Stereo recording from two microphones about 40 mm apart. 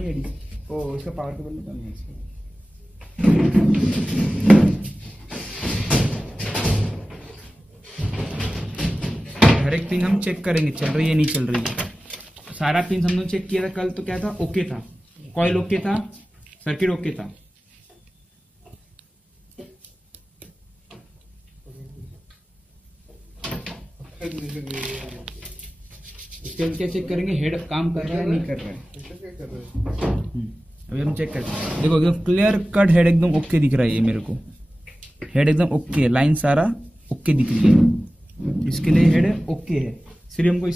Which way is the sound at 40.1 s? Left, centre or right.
Centre.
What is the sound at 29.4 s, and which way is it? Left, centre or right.
Speech, right.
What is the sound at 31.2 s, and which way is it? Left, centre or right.
A man's voice, right.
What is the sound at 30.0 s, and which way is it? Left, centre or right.
Door, centre.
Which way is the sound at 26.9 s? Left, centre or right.
Centre.